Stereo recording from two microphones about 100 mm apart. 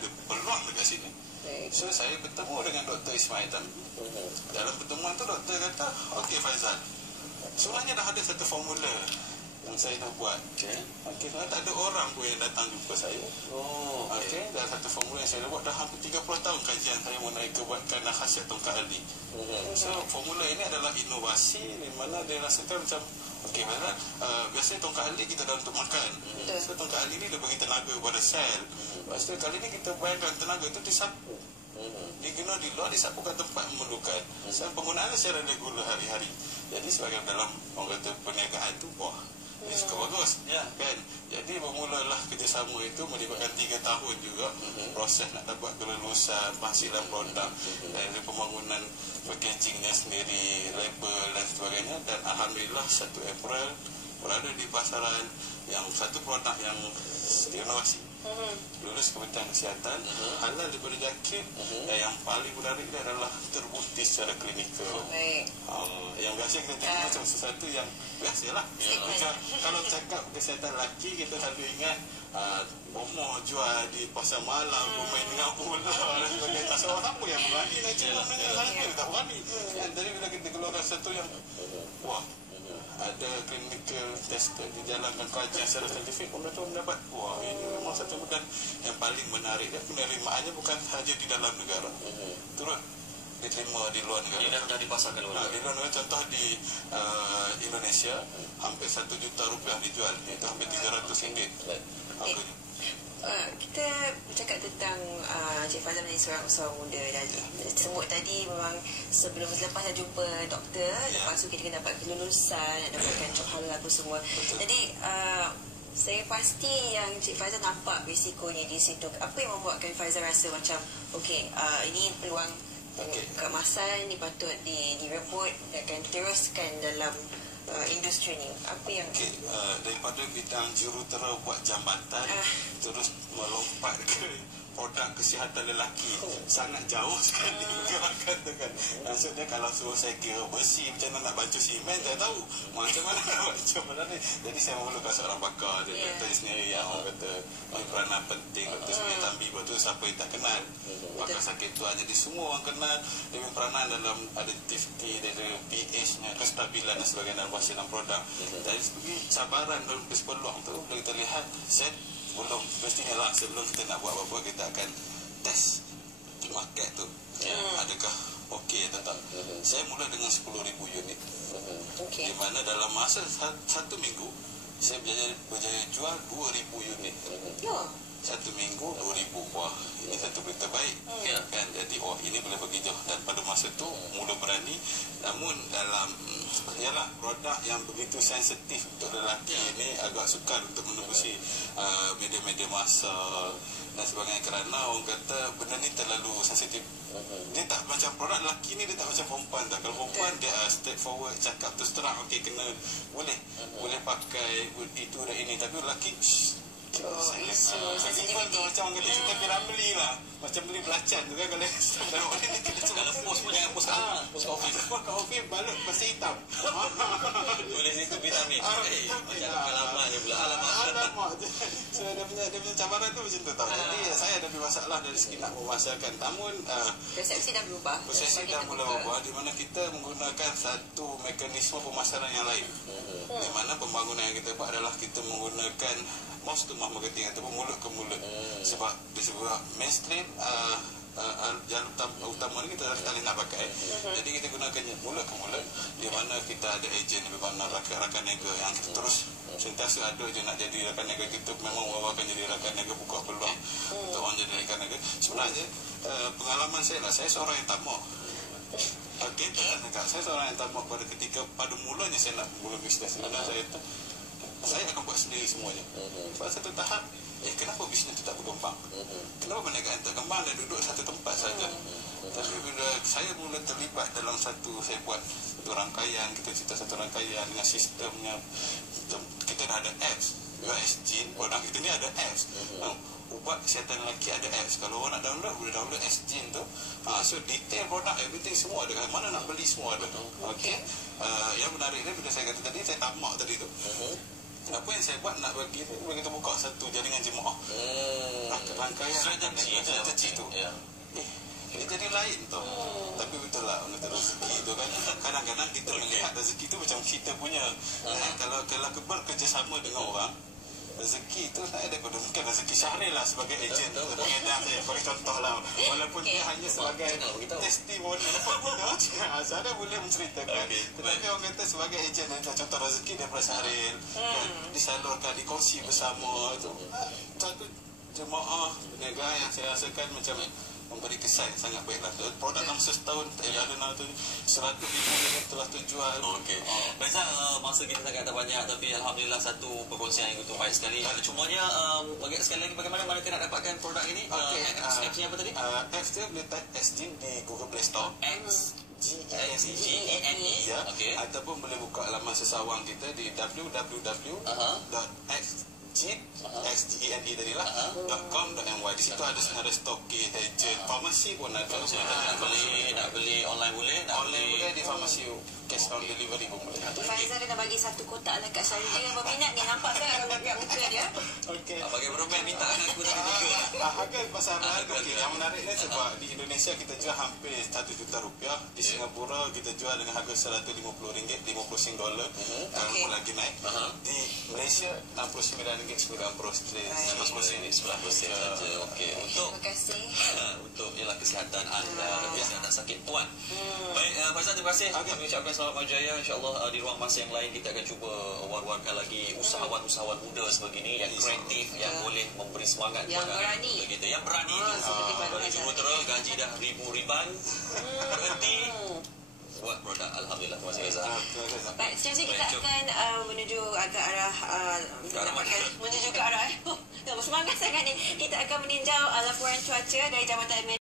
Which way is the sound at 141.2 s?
50° right (ahead or behind).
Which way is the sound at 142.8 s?
20° left (ahead or behind).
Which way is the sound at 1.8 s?
25° left (ahead or behind).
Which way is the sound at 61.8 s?
20° left (ahead or behind).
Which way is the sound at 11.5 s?
20° left (ahead or behind).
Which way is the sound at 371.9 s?
15° left (ahead or behind).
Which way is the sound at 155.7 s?
20° left (ahead or behind).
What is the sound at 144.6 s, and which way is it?
A man's voice, 20° left (ahead or behind).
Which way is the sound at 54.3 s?
20° left (ahead or behind).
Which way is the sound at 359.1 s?
10° left (ahead or behind).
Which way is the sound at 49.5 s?
20° left (ahead or behind).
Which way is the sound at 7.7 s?
20° left (ahead or behind).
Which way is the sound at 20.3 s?
20° left (ahead or behind).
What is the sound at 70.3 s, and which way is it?
Speech, 20° left (ahead or behind).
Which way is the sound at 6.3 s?
25° left (ahead or behind).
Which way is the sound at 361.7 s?
10° left (ahead or behind).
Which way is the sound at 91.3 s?
20° left (ahead or behind).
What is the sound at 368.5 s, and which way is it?
Speech, 10° left (ahead or behind).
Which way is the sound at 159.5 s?
20° left (ahead or behind).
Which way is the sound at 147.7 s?
20° left (ahead or behind).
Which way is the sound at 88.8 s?
20° left (ahead or behind).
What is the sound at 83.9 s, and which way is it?
A man's voice, 20° left (ahead or behind).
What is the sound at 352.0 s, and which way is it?
Speech, 10° left (ahead or behind).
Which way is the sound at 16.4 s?
20° left (ahead or behind).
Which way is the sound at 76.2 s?
20° left (ahead or behind).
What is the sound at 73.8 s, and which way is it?
A man's voice, 20° left (ahead or behind).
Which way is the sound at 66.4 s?
20° left (ahead or behind).